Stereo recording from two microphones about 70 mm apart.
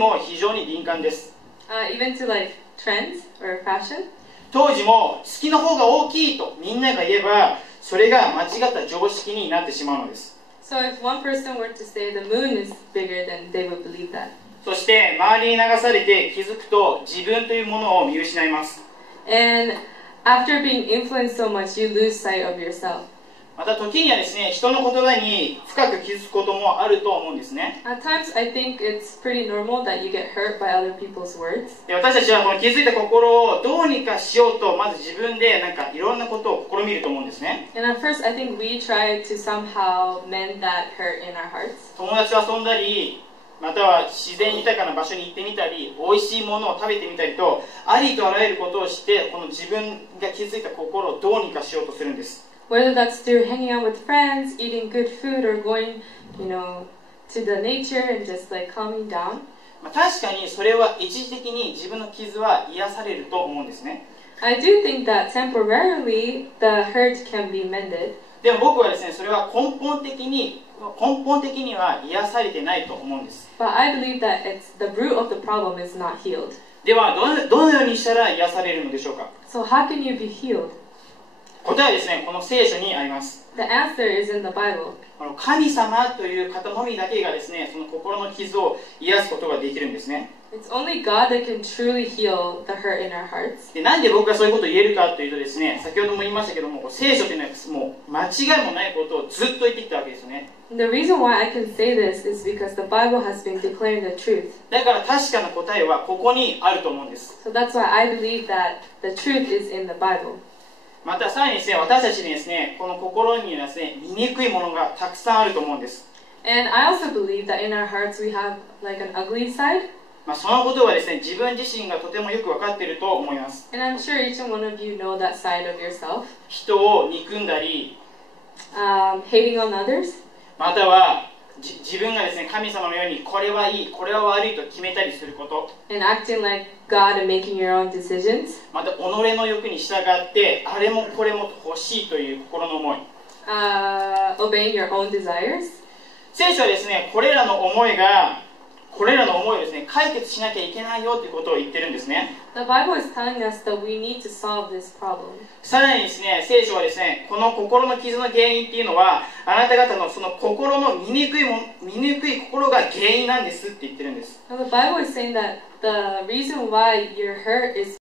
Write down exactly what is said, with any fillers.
も非常に敏感です。Uh, even to like trends or fashion? 当時も月の方が大きいとみんなが言えば、それが間違った常識になってしまうのです。So if one person were to say the moon is bigger, then they would believe that. そして周りに流されて気づくと自分というものを見失います。And after being influenced so much, you lose sight of yourself. また時にはですね、人の言葉に深く気づくこともあると思うんですね。At times, I think it's pretty normal that you get hurt by other people's words. で、私たちはこの気づいた心をどうにかしようと、まず自分でなんかいろんなことを試みると思うんですね。And at first, I think we try to somehow mend that hurt in our hearts. 友達と遊んだり、または自然豊かな場所に行ってみたり、美味しいものを食べてみたりと、ありとあらゆることをして、この自分が気づいた心をどうにかしようとするんです。Whether that's through hanging out with friends, eating good food, or going, you know, to the nature and just like calming down. 確かにそれは一時的に自分の傷は癒されると思うんですね。I do think that temporarily the hurt can be mended. でも僕はですね、それは根本的に根本的には癒されてないと思うんです。But I believe that it's the root of the problem is not healed. ではどの、どのようにしたら癒されるのでしょうか。So how can you be healed? 答えはですね、この聖書にあります。The answer is in the Bible. 神様という方のみだけがですね、その心の傷を癒すことができるんですね。It's only God that can truly heal the hurt in our hearts. で、なんで僕がそういうことを言えるかというとですね、先ほども言いましたけども、聖書というのはもう間違いもないことをずっと言ってきたわけですよね。The reason why I can say this is because the Bible has been declaring the truth. だから確かな答えはここにあると思うんです。So that's why I believe that the truth is in the Bible. またさらにですね、私たちにですね、この心にはですね、醜いものがたくさんあると思うんです。And I also believe that in our hearts we have like an ugly side. まあそのことはですね、自分自身がとてもよく分かっていると思います。And I'm sure each one of you know that side of yourself. 人を憎んだり、um, hating on others. または自分がですね、神様のようにこれはいい、これは悪いと決めたりすること。And acting like God and making your own decisions. また己の欲に従ってあれもこれも欲しいという心の思い。Uh, obeying your own desires. 聖書はですね、これらの思いがこれらの思いをですね、解決しなきゃいけないよということを言ってるんですね。The Bible is telling us that we need to solve this problem. さらにですね、聖書はですね、この心の傷の原因っていうのは、あなた方のその心の醜いも醜い心が原因なんですって言ってるんです。The Bible is saying that the reason why you're hurt is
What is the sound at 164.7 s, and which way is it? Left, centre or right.
A woman's voice, left.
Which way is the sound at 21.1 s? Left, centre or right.
Left.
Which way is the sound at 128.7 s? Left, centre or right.
Left.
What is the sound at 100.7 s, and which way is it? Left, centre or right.
Speech, left.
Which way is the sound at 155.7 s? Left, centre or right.
Left.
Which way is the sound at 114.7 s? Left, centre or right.
Left.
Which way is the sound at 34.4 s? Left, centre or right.
Centre.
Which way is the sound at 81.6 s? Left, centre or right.
Left.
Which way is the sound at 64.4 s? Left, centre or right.
Left.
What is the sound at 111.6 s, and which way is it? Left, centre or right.
A woman's voice, left.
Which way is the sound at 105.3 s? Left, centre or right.
Centre.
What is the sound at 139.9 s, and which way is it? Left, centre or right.
A woman's voice, left.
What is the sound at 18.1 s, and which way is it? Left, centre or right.
A woman's voice, left.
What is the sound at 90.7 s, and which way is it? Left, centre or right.
Speech, left.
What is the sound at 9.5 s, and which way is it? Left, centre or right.
A woman's voice, left.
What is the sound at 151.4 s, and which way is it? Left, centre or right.
A woman's voice, left.